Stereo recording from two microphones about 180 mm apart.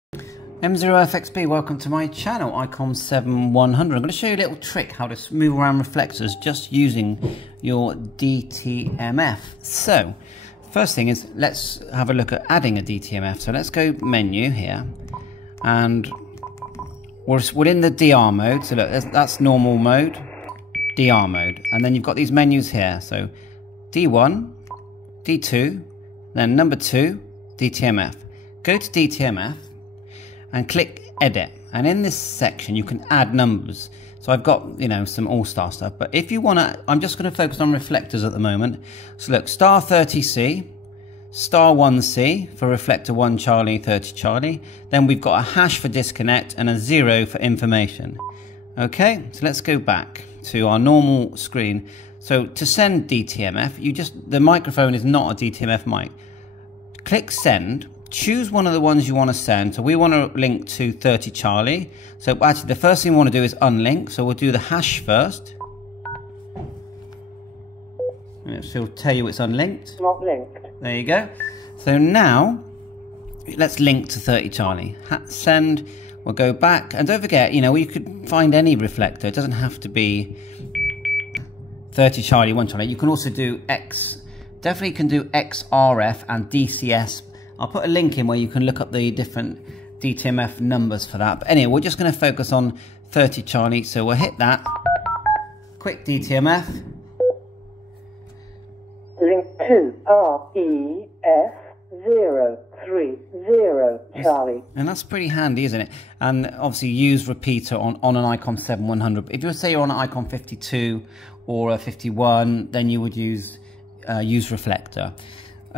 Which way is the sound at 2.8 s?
25° left (ahead or behind).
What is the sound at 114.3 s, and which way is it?
Speech, 35° left (ahead or behind).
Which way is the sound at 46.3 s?
35° left (ahead or behind).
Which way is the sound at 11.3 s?
25° left (ahead or behind).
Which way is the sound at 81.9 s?
35° left (ahead or behind).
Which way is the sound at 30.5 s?
40° left (ahead or behind).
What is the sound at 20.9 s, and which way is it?
Speech, 40° left (ahead or behind).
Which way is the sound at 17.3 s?
40° left (ahead or behind).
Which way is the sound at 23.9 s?
45° left (ahead or behind).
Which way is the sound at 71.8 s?
40° left (ahead or behind).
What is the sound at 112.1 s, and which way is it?
Speech, 20° left (ahead or behind).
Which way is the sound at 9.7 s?
40° left (ahead or behind).